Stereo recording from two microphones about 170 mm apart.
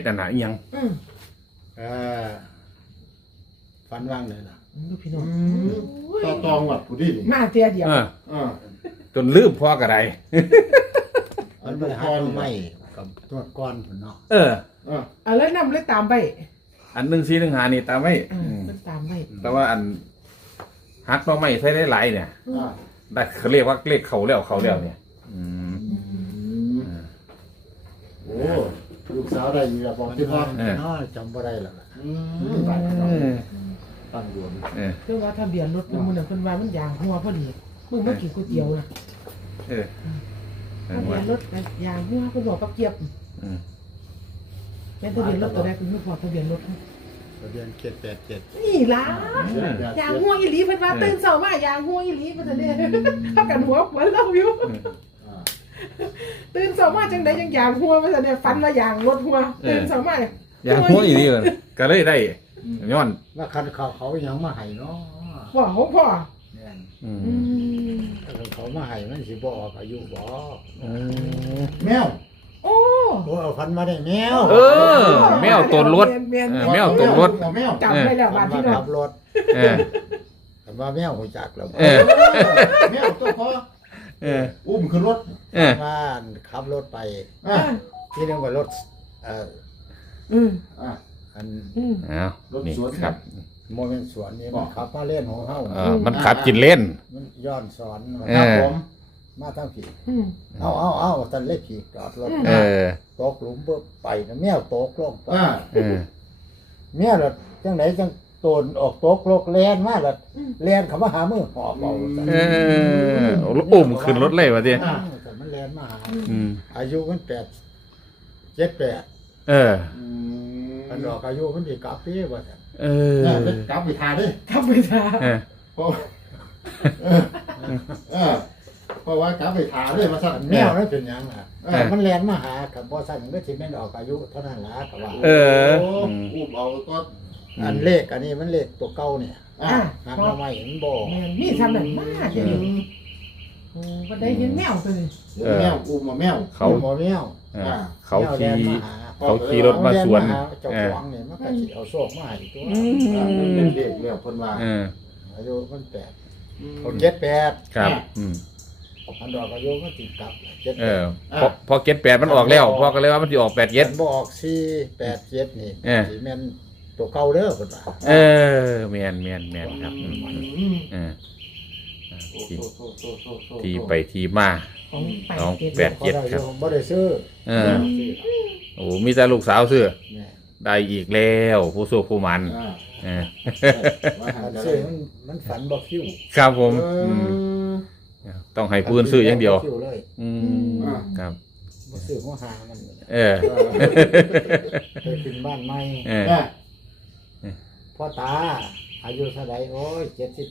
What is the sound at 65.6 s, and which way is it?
A woman's voice, 70° left (ahead or behind).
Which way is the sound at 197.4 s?
5° left (ahead or behind).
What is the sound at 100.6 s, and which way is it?
Speech, 20° left (ahead or behind).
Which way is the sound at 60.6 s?
20° left (ahead or behind).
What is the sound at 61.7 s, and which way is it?
Speech, 10° left (ahead or behind).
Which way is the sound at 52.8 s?
70° left (ahead or behind).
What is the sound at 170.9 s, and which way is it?
Speech, centre (ahead or behind).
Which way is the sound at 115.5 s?
20° left (ahead or behind).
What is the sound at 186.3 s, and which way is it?
Speech, centre (ahead or behind).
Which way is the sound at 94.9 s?
20° left (ahead or behind).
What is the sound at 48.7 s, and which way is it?
A woman's voice, 65° left (ahead or behind).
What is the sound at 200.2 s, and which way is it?
Speech, 15° right (ahead or behind).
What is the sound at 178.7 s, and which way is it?
Speech, centre (ahead or behind).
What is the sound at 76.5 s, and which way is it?
Speech, 5° left (ahead or behind).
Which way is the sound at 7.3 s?
65° left (ahead or behind).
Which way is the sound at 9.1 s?
15° left (ahead or behind).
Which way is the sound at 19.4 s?
10° left (ahead or behind).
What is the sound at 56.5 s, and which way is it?
A woman's voice, 70° left (ahead or behind).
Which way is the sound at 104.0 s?
20° left (ahead or behind).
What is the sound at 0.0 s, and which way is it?
A man's voice, 15° left (ahead or behind).